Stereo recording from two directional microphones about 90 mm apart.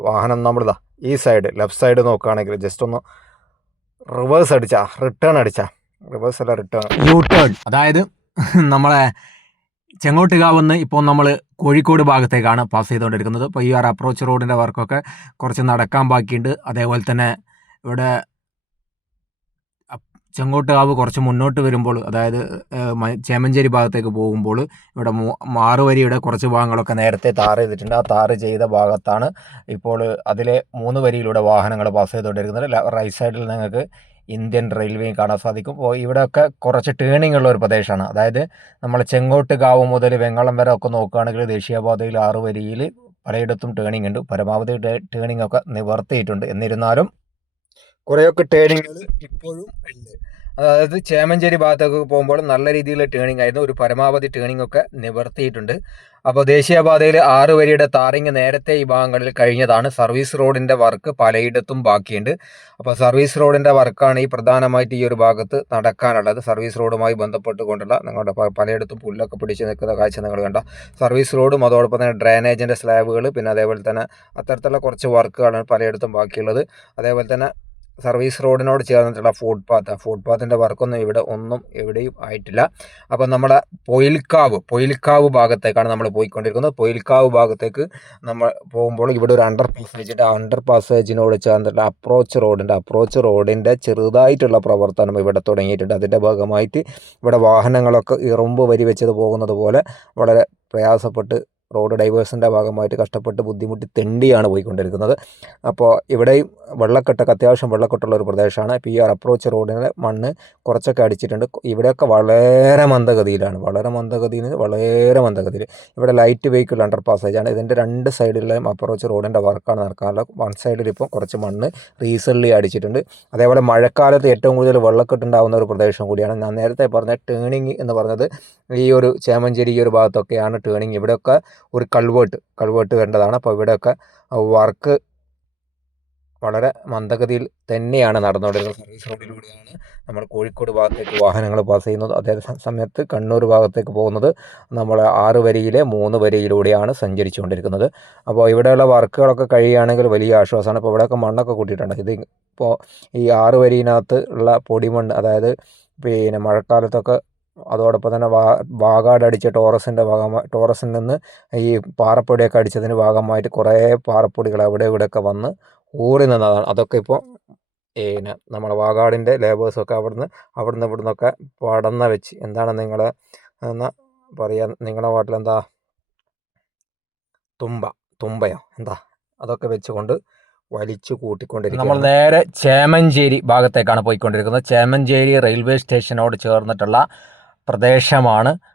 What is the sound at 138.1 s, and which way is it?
Speech, 15° right (ahead or behind).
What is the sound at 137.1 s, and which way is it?
Speech, 40° right (ahead or behind).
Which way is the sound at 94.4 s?
60° right (ahead or behind).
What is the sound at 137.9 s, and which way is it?
Speech, 55° right (ahead or behind).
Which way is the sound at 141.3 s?
35° right (ahead or behind).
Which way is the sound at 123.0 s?
30° right (ahead or behind).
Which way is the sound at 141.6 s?
30° right (ahead or behind).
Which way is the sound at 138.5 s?
5° right (ahead or behind).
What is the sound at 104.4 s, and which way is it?
Speech, 25° right (ahead or behind).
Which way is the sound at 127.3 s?
40° right (ahead or behind).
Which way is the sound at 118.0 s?
30° right (ahead or behind).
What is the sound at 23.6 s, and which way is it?
Speech, 20° right (ahead or behind).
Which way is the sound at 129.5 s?
40° right (ahead or behind).